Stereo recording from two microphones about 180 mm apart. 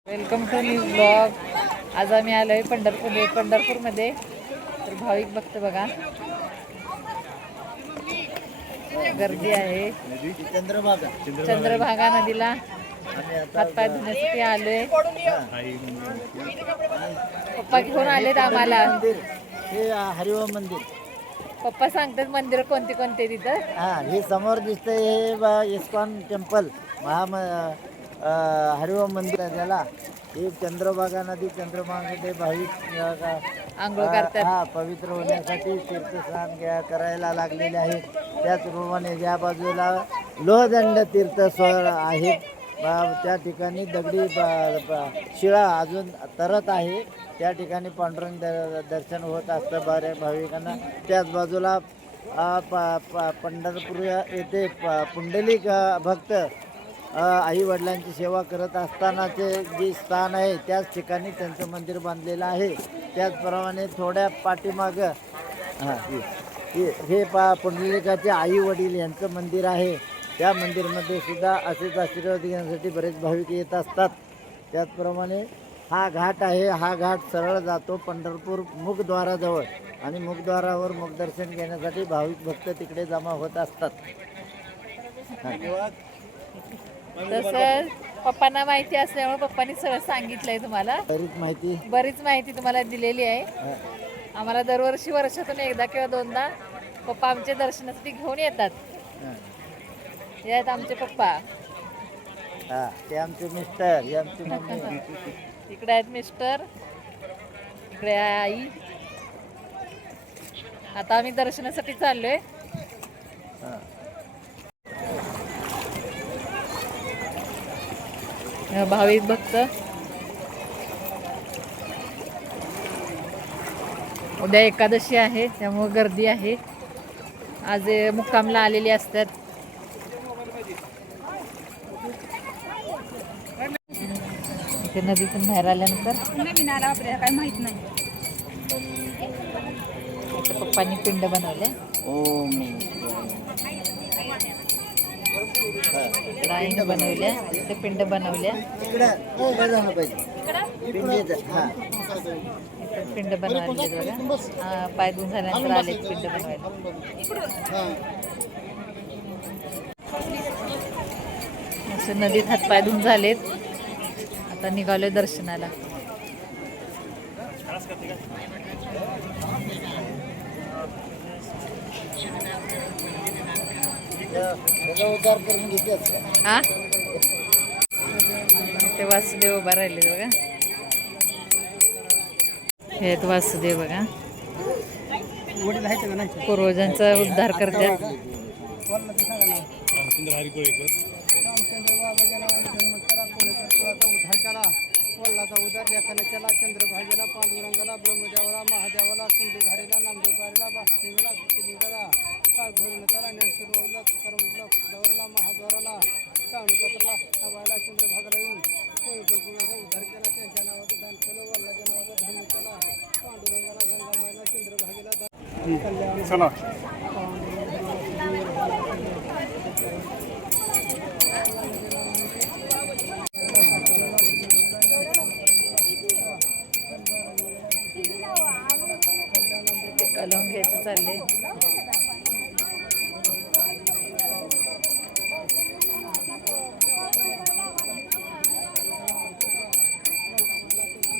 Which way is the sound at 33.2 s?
15° left (ahead or behind).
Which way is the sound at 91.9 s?
10° right (ahead or behind).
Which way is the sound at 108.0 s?
10° left (ahead or behind).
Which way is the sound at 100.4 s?
5° right (ahead or behind).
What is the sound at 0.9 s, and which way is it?
Speech, 5° left (ahead or behind).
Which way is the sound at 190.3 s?
40° left (ahead or behind).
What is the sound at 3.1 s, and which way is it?
Speech, 65° left (ahead or behind).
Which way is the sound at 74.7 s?
30° left (ahead or behind).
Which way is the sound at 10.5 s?
75° left (ahead or behind).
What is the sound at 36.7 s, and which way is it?
Speech, 10° left (ahead or behind).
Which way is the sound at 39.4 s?
5° right (ahead or behind).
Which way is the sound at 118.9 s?
Centre (ahead or behind).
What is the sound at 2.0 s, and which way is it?
Speech, 10° right (ahead or behind).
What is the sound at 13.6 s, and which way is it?
Speech, centre (ahead or behind).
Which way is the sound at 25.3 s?
5° left (ahead or behind).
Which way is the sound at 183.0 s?
Centre (ahead or behind).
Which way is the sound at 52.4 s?
15° left (ahead or behind).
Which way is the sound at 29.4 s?
10° left (ahead or behind).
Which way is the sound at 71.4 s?
Centre (ahead or behind).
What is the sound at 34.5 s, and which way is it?
Speech, 10° left (ahead or behind).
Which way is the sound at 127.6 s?
5° right (ahead or behind).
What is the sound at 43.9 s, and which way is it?
Speech, 20° left (ahead or behind).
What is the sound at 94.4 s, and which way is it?
Speech, 20° right (ahead or behind).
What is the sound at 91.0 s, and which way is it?
Speech, 35° left (ahead or behind).